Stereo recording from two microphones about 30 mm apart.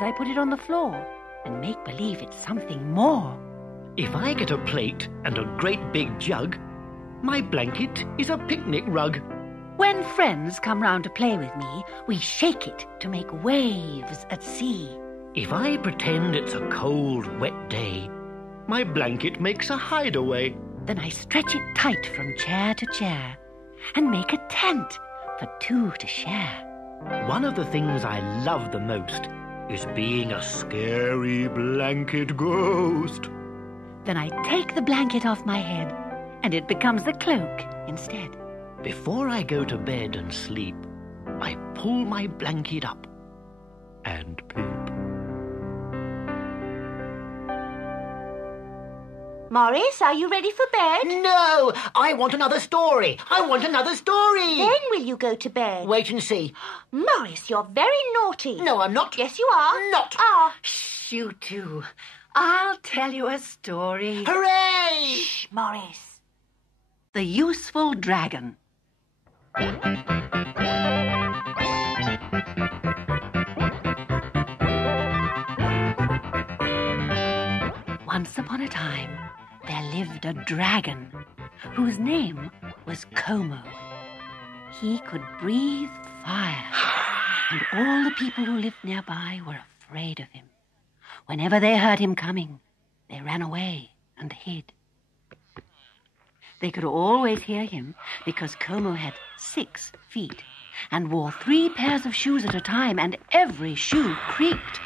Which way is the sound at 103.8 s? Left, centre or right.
Left.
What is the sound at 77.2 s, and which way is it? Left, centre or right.
Music, left.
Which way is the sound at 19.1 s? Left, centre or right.
Left.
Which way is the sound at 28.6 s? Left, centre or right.
Left.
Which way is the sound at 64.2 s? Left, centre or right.
Left.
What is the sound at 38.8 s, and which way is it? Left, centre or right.
Music, left.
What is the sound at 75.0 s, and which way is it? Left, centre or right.
Music, left.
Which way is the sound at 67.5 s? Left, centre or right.
Left.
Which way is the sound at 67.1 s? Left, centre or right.
Left.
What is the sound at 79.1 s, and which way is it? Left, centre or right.
Music, left.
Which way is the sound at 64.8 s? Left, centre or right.
Left.